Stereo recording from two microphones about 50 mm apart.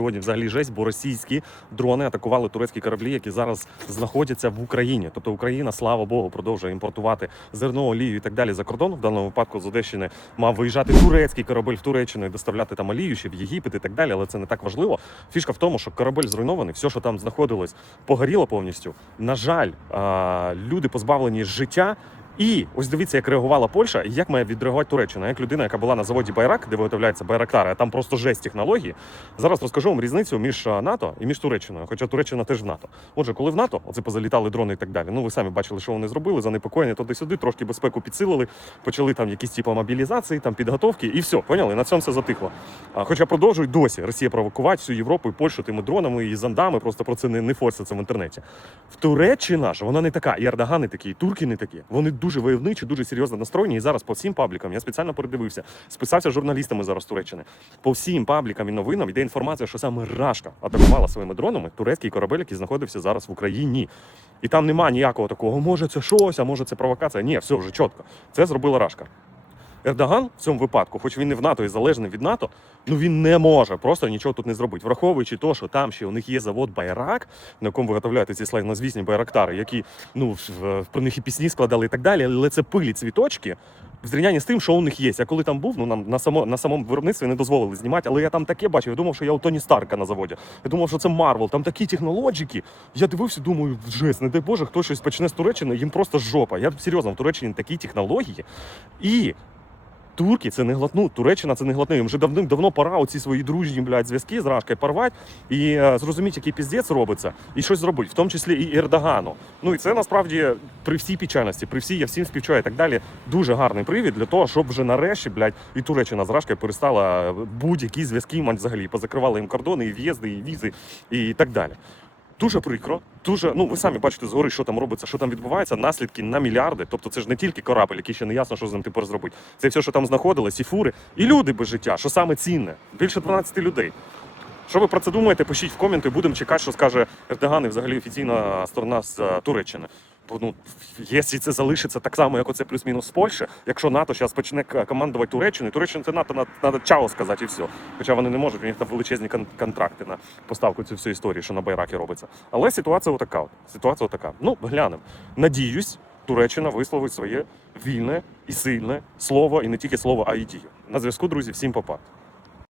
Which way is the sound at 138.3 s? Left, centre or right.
Right.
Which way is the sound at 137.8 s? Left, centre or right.
Right.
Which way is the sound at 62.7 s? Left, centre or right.
Right.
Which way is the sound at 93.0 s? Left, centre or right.
Right.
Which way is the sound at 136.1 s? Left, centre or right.
Right.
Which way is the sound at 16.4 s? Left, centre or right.
Right.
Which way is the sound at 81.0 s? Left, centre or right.
Right.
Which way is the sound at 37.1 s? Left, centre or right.
Right.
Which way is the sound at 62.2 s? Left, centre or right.
Right.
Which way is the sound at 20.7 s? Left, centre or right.
Right.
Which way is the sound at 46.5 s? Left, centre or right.
Right.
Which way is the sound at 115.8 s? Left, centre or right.
Right.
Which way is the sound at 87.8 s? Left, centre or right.
Right.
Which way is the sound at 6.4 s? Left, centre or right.
Right.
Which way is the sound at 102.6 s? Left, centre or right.
Right.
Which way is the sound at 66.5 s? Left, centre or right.
Right.